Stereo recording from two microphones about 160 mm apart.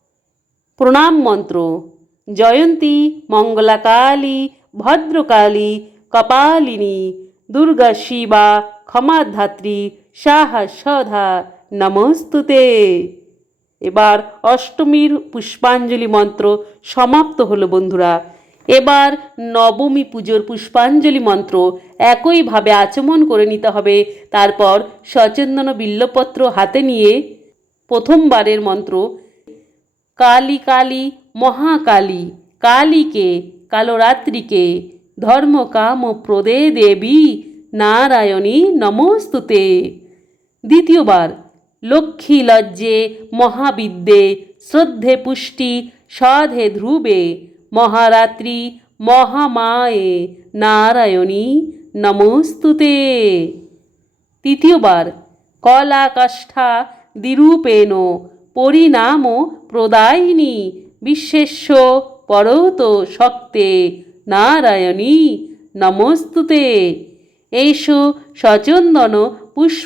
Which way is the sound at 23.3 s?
10° right (ahead or behind).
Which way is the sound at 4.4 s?
5° right (ahead or behind).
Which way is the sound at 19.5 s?
10° right (ahead or behind).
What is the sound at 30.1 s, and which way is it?
A woman's voice, centre (ahead or behind).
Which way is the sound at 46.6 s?
Centre (ahead or behind).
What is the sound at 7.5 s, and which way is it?
Speech, 10° right (ahead or behind).